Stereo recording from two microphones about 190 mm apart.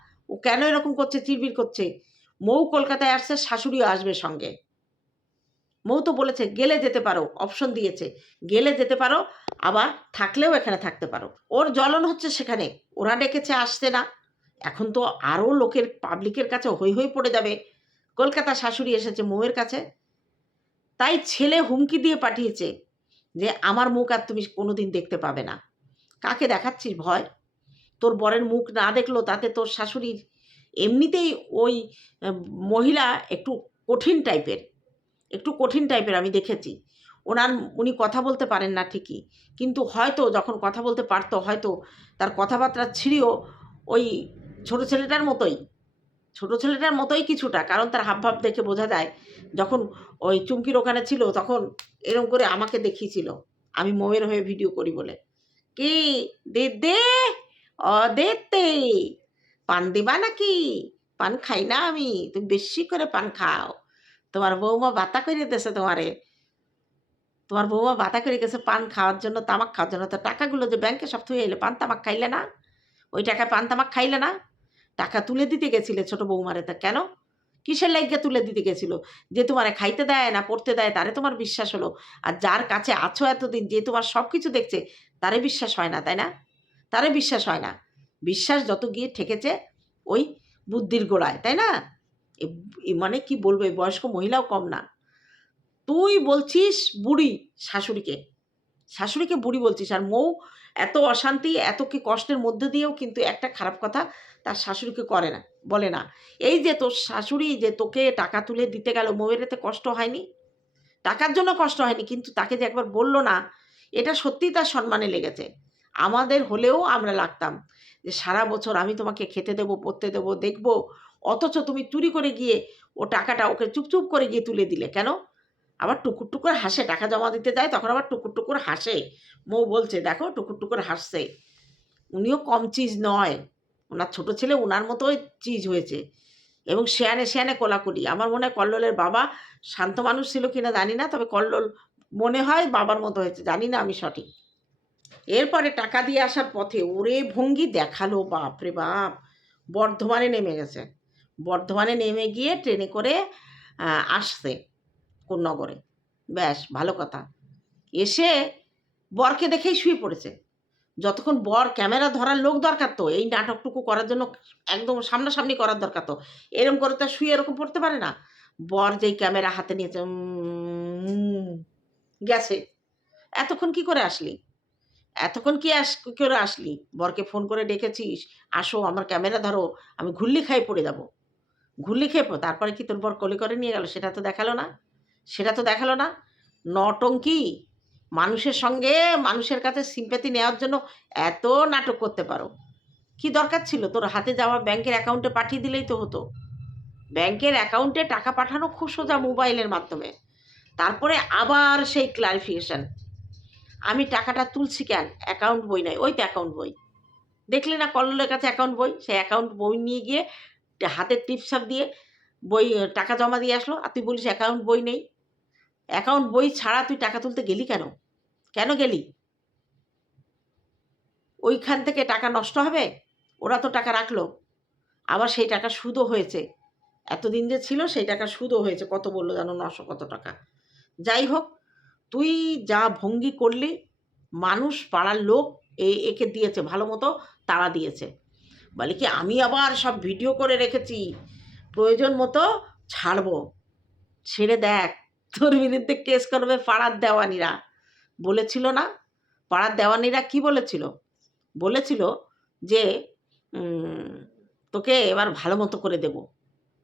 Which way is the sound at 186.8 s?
Centre (ahead or behind).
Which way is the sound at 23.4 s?
Centre (ahead or behind).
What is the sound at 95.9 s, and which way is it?
Speech, centre (ahead or behind).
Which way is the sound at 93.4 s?
Centre (ahead or behind).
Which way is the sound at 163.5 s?
Centre (ahead or behind).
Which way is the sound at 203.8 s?
Centre (ahead or behind).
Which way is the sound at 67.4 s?
Centre (ahead or behind).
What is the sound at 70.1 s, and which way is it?
A woman's voice, centre (ahead or behind).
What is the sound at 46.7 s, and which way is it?
A child's voice, centre (ahead or behind).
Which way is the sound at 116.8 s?
5° left (ahead or behind).